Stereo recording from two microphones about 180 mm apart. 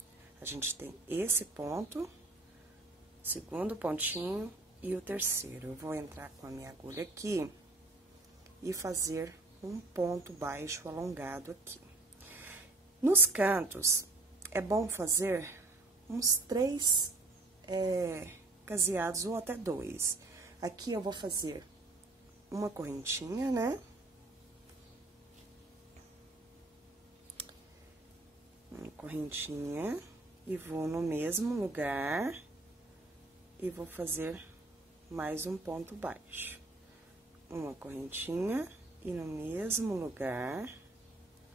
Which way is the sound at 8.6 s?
20° right (ahead or behind).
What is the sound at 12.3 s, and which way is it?
Gasp, 10° right (ahead or behind).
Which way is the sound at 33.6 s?
10° right (ahead or behind).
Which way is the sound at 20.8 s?
25° right (ahead or behind).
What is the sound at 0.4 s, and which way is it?
Speech, 15° right (ahead or behind).